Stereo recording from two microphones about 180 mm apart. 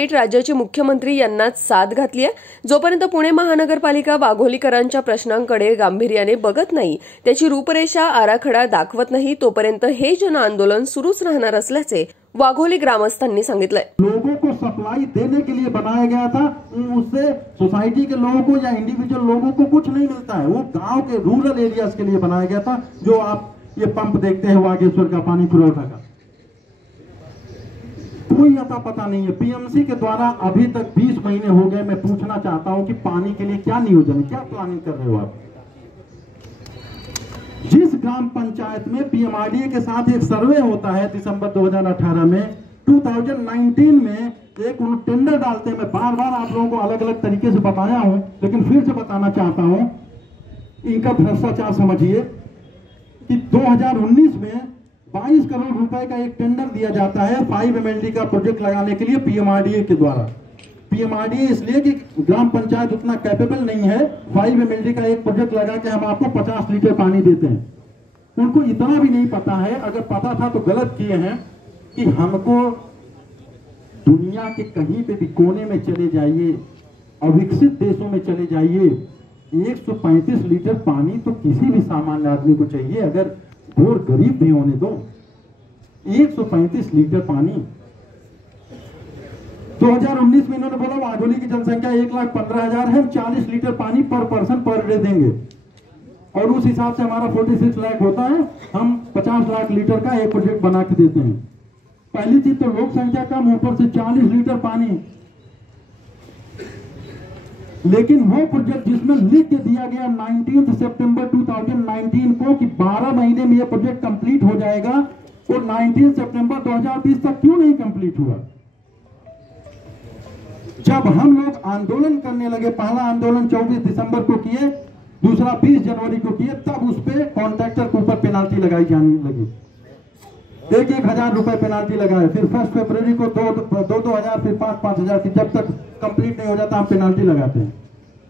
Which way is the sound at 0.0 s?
5° left (ahead or behind).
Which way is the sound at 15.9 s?
Centre (ahead or behind).